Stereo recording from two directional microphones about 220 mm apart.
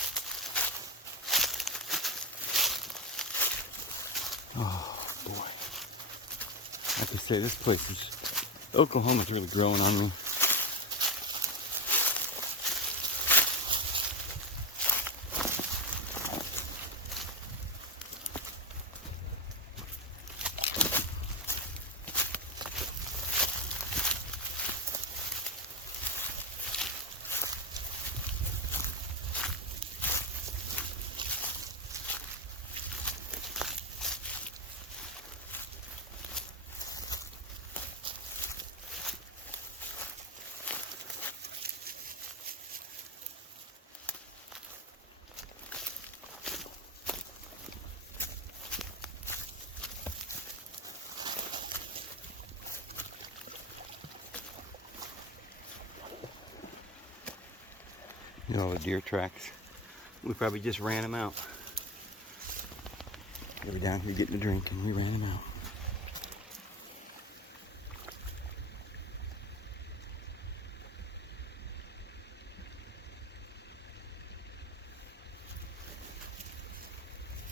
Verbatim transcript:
Oh boy. Like I say, this place is, Oklahoma's really growing on me. You know, the deer tracks. We probably just ran them out. They were down here getting a drink and we ran them out.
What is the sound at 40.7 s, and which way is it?
Walk, 5° left (ahead or behind).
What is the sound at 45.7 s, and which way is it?
Walk, 5° left (ahead or behind).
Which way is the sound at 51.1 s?
20° right (ahead or behind).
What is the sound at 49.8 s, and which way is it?
Clip-clop, 5° left (ahead or behind).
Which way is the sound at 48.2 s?
10° left (ahead or behind).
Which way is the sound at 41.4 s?
45° right (ahead or behind).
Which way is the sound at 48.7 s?
Centre (ahead or behind).